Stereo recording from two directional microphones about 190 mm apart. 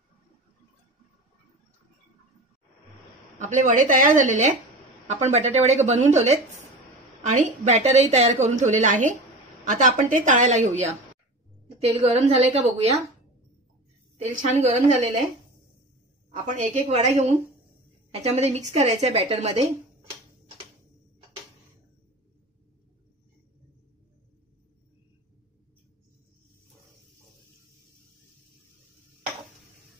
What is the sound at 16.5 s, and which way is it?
A woman's voice, 35° right (ahead or behind).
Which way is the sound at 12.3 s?
35° right (ahead or behind).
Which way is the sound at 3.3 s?
40° right (ahead or behind).